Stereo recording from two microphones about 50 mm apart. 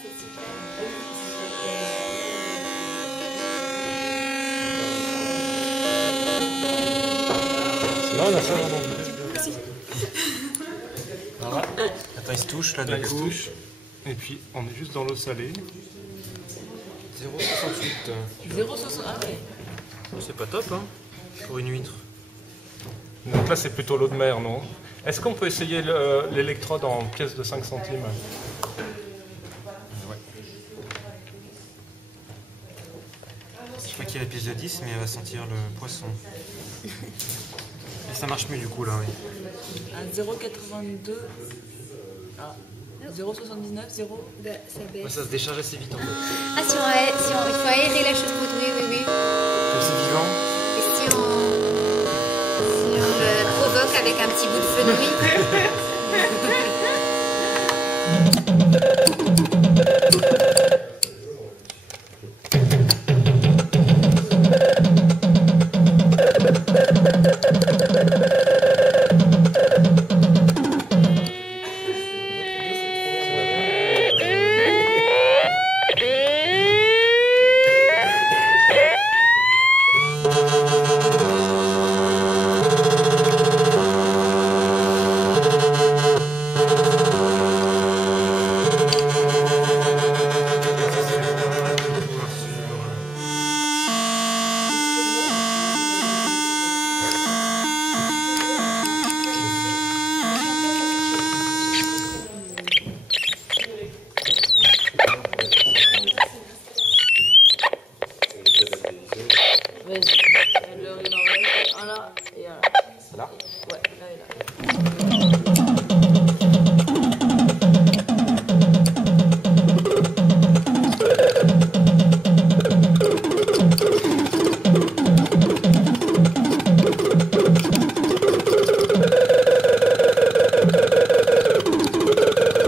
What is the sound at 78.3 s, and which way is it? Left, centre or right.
Siren, left.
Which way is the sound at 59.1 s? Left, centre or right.
Centre.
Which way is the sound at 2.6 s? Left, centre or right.
Centre.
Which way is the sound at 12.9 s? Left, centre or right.
Left.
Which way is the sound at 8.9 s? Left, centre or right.
Centre.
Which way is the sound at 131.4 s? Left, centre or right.
Centre.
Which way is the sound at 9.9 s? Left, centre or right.
Centre.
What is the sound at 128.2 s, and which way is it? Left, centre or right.
Music, centre.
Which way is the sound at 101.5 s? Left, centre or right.
Centre.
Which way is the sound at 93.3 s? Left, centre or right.
Centre.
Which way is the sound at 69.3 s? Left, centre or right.
Centre.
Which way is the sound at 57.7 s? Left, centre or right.
Right.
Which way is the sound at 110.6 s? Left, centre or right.
Centre.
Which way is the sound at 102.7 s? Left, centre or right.
Centre.